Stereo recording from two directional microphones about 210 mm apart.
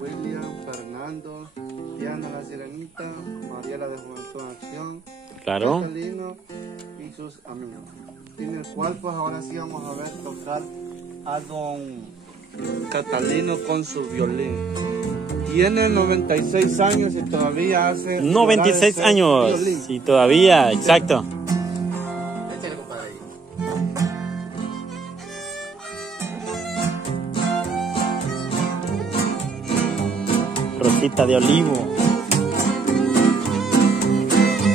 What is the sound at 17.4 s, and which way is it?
Speech, 45° right (ahead or behind).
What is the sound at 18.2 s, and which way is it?
Speech, centre (ahead or behind).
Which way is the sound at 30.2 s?
25° left (ahead or behind).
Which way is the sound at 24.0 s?
15° right (ahead or behind).